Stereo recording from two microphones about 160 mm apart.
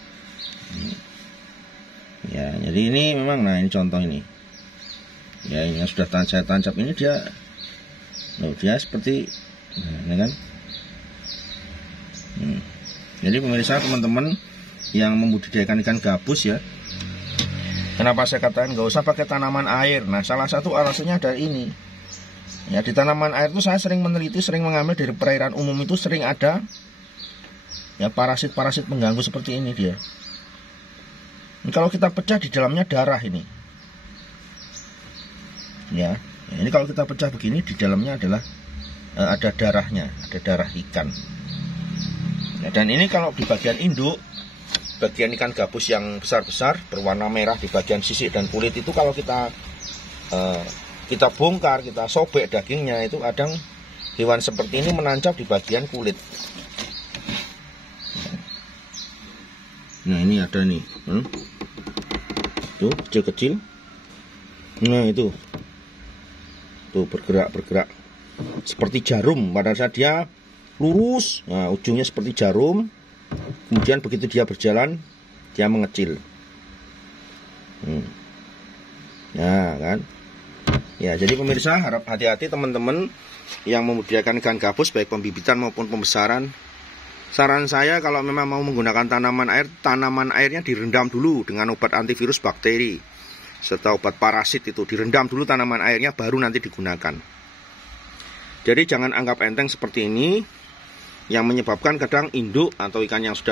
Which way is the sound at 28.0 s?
Centre (ahead or behind).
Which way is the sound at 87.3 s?
5° left (ahead or behind).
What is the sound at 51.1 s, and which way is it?
Speech, 10° left (ahead or behind).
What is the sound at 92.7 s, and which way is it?
Speech, 60° left (ahead or behind).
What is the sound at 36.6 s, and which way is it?
A man's voice, 5° left (ahead or behind).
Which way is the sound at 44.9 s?
Centre (ahead or behind).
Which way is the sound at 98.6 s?
10° left (ahead or behind).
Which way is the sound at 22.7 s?
10° left (ahead or behind).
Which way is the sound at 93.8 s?
5° left (ahead or behind).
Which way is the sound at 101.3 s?
Centre (ahead or behind).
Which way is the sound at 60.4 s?
5° right (ahead or behind).